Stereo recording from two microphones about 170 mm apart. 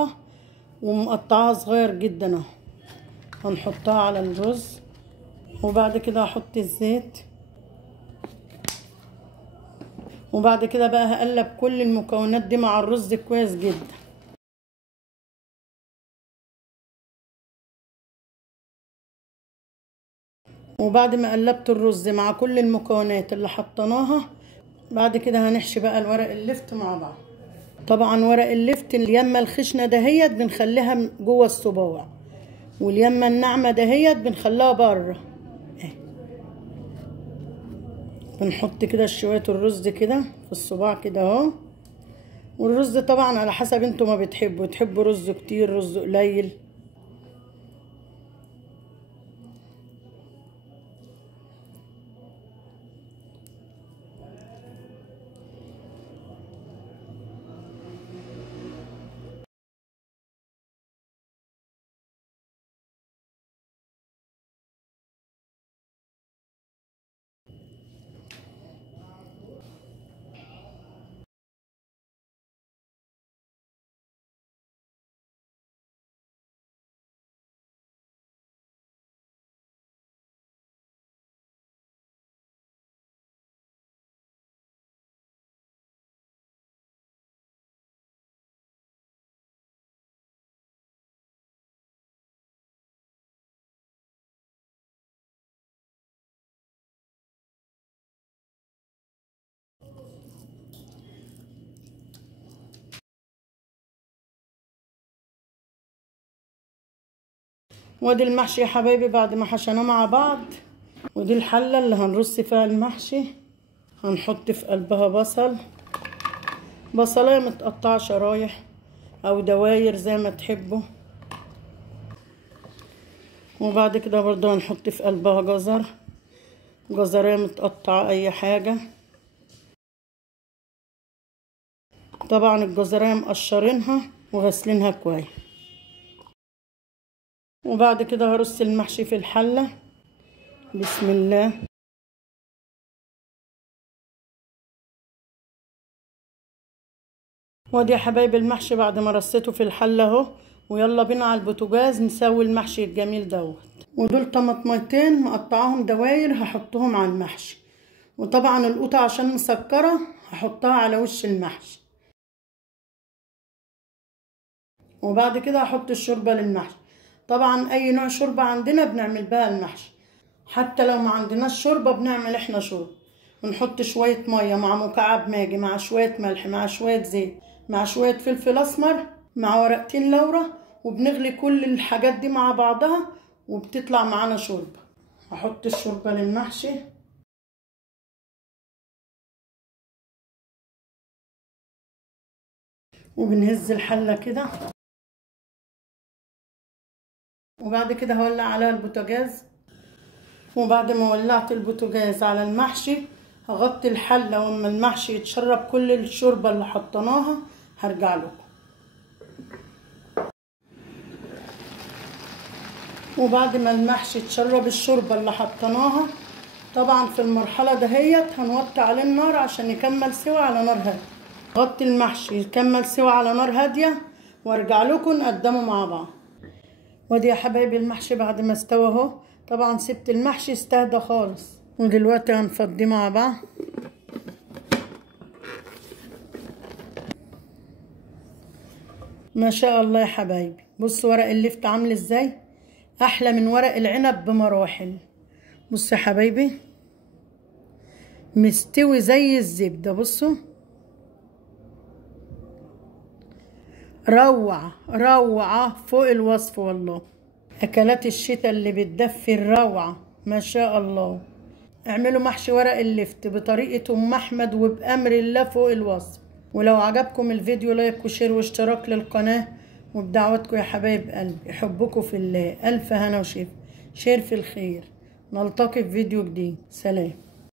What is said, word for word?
ومقطعها صغير جدا اهو، هنحطها على الرز. وبعد كده هحط الزيت، وبعد كده بقى هقلب كل المكونات دي مع الرز كويس جدا. وبعد ما قلبت الرز مع كل المكونات اللي حطيناها، بعد كده هنحشي بقى الورق اللفت مع بعض. طبعا ورق اللفت اليمه الخشنه دهيت بنخليها جوه الصباع، واليمه الناعمه دهيت بنخليها بره. بنحط كده شويه الرز كده في الصباع كده اهو. والرز طبعا على حسب انتوا ما بتحبوا، تحبوا رز كتير رز قليل. وادي المحشي يا حبايبي بعد ما حشيناه مع بعض. ودي الحله اللي هنرص فيها المحشي. هنحط في قلبها بصل، بصلايه متقطعه شرايح او دواير زي ما تحبوا. وبعد كده برضه هنحط في قلبها جزر، جزريه متقطعه اي حاجه. طبعا الجزريه مقشرينها وغسلينها كويس. وبعد كده هرص المحشي في الحله. بسم الله. وادي يا حبايبي المحشي بعد ما رصيته في الحله اهو. ويلا بينا على البوتاجاز نسوي المحشي الجميل دوت. ودول طماطميتين مقطعاهم دواير هحطهم على المحشي. وطبعا القوطه عشان مسكره هحطها على وش المحشي. وبعد كده هحط الشوربه للمحشي. طبعا اي نوع شوربه عندنا بنعمل بها المحشي، حتى لو ما عندناش شوربه بنعمل احنا شوربه. ونحط شويه ميه مع مكعب ماجي مع شويه ملح مع شويه زيت مع شويه فلفل اسمر مع ورقتين لورا، وبنغلي كل الحاجات دي مع بعضها وبتطلع معانا شوربه. هحط الشوربه للمحشي. وبنهز الحله كده. وبعد كده هولع عليها البوتاجاز. وبعد ما ولعت البوتاجاز على المحشي هغطي الحله، واما المحشي يتشرب كل الشوربه اللي حطيناها هرجع لكم. وبعد ما المحشي يتشرب الشوربه اللي حطيناها، طبعا في المرحله دهيت هنوطي عليه النار عشان يكمل سوا على نار هاديه. غطي المحشي يكمل سوا على نار هاديه وارجع لكم نقدمه مع بعض. ودي يا حبايبي المحشي بعد ما استوى اهو. طبعا سبت المحشي استهدى خالص. ودلوقتي هنفضيه مع بعض. ما شاء الله يا حبايبي، بصوا ورق اللفت عامل ازاي، احلى من ورق العنب بمراحل. بصوا يا حبايبي مستوي زي الزبده. بصوا روعه روعه فوق الوصف والله. اكلات الشتاء اللي بتدفي الروعه ما شاء الله. اعملوا محشي ورق اللفت بطريقه ام احمد وبامر الله فوق الوصف. ولو عجبكم الفيديو لايك وشير واشتراك للقناه، وبدعواتكم يا حبايب قلبي. احبكم في الله. الف هنا وشفا. شير في الخير. نلتقي في فيديو جديد. سلام.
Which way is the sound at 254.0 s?
60° right (ahead or behind).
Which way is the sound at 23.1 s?
50° right (ahead or behind).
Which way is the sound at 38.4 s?
50° right (ahead or behind).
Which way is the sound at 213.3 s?
60° right (ahead or behind).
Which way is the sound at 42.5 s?
50° right (ahead or behind).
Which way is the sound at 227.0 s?
65° right (ahead or behind).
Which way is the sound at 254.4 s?
55° right (ahead or behind).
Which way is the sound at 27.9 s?
50° right (ahead or behind).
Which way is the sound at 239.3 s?
60° right (ahead or behind).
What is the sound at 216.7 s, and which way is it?
A woman's voice, 65° right (ahead or behind).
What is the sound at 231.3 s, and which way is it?
Speech, 65° right (ahead or behind).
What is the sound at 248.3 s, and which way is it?
Speech, 65° right (ahead or behind).